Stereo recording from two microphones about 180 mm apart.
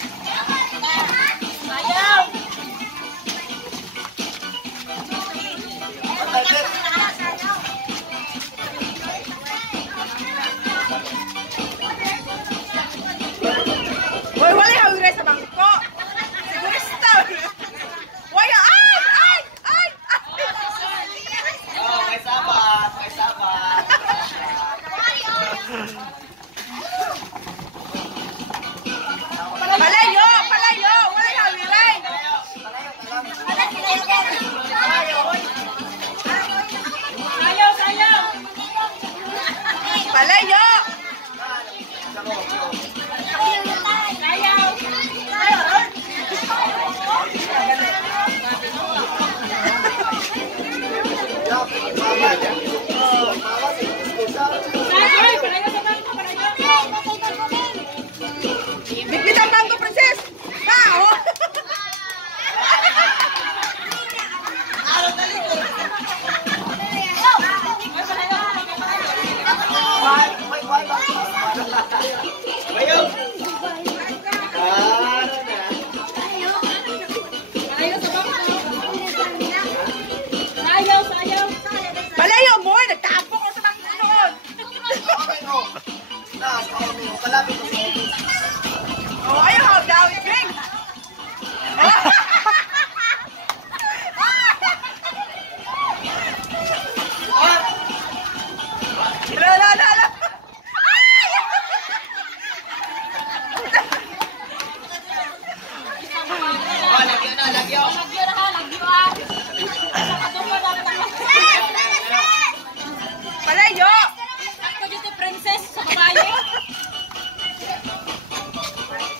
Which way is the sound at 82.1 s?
45° right (ahead or behind).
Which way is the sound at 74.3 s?
55° left (ahead or behind).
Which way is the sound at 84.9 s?
45° right (ahead or behind).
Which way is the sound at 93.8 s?
50° right (ahead or behind).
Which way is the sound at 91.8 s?
45° right (ahead or behind).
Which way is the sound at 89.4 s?
45° right (ahead or behind).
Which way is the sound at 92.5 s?
60° right (ahead or behind).